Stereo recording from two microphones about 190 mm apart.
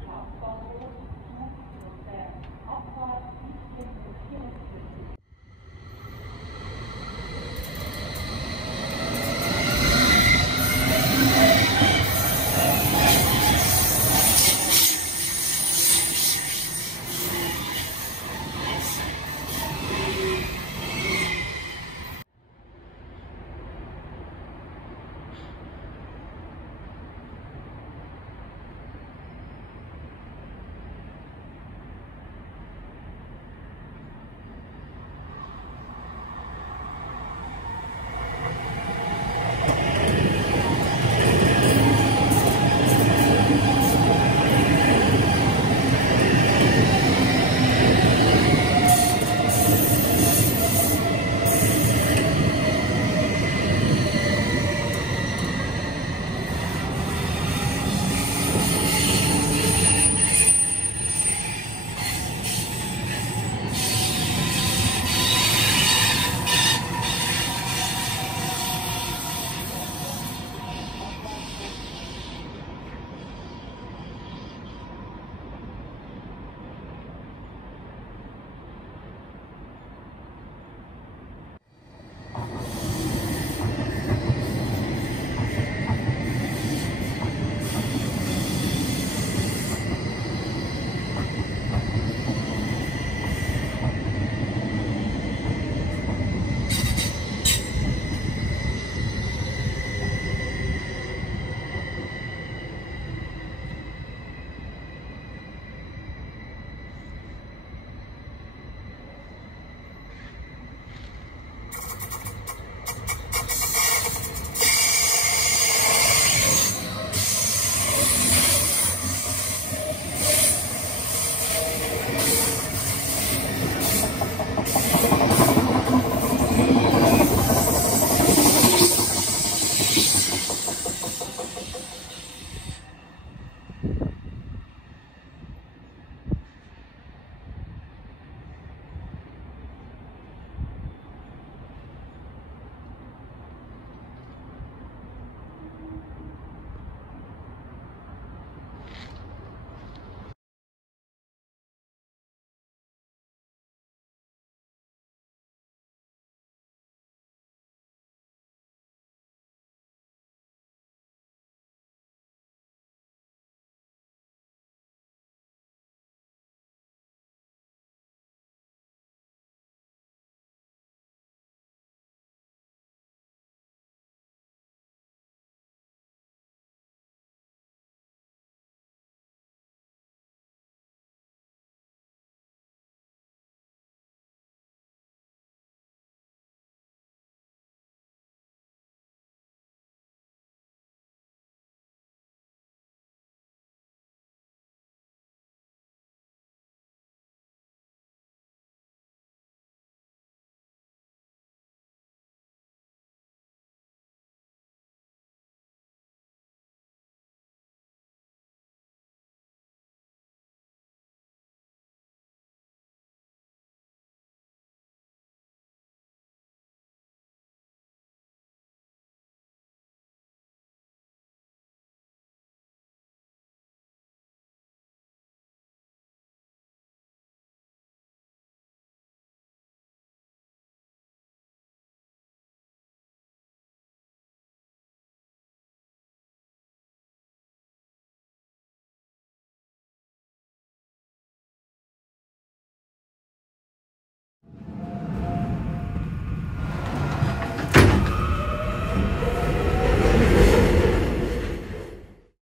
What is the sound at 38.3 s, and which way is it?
Vehicle, 45° right (ahead or behind).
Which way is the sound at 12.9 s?
35° right (ahead or behind).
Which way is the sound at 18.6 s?
35° right (ahead or behind).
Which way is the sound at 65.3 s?
5° right (ahead or behind).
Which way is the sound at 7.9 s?
25° right (ahead or behind).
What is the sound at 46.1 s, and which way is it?
Train, 40° right (ahead or behind).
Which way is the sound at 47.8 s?
45° right (ahead or behind).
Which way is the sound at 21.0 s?
35° right (ahead or behind).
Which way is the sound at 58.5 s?
25° right (ahead or behind).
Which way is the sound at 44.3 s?
40° right (ahead or behind).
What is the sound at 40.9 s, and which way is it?
Music, 45° right (ahead or behind).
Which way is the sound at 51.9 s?
40° right (ahead or behind).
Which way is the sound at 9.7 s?
30° right (ahead or behind).